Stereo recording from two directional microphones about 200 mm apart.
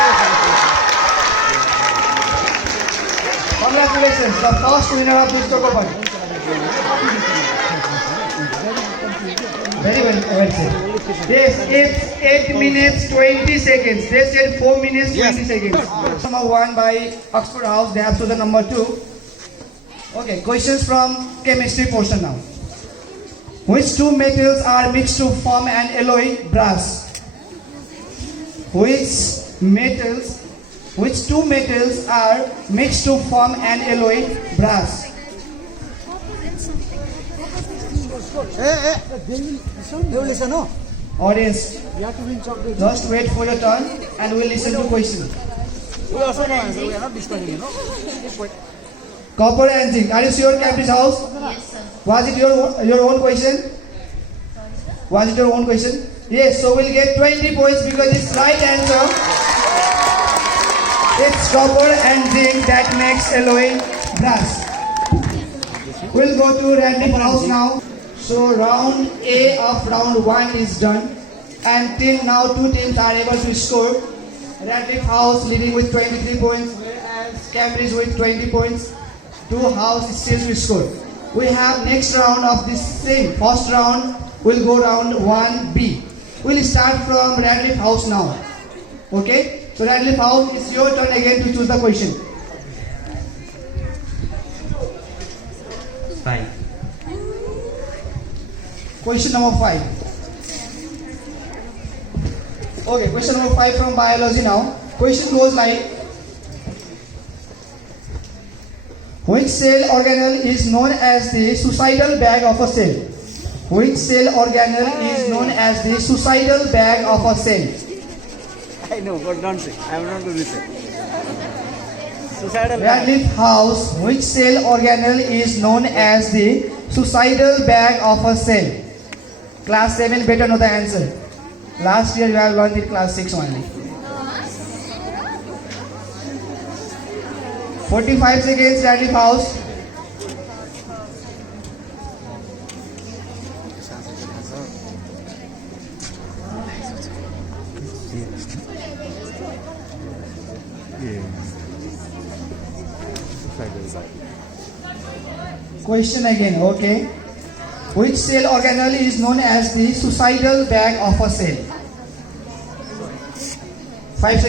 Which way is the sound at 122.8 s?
20° left (ahead or behind).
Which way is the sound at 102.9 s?
25° left (ahead or behind).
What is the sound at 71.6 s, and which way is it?
Speech, 30° left (ahead or behind).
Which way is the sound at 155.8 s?
20° left (ahead or behind).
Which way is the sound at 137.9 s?
15° left (ahead or behind).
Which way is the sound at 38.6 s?
15° right (ahead or behind).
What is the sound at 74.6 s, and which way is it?
Speech, 25° left (ahead or behind).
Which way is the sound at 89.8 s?
25° left (ahead or behind).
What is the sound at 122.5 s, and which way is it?
Speech, centre (ahead or behind).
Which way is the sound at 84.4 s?
25° left (ahead or behind).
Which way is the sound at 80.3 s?
20° left (ahead or behind).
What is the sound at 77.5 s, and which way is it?
Speech, 25° left (ahead or behind).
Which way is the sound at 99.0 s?
25° left (ahead or behind).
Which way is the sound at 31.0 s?
30° left (ahead or behind).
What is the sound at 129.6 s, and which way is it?
Speech, 15° left (ahead or behind).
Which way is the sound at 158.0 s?
15° left (ahead or behind).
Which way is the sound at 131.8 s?
15° left (ahead or behind).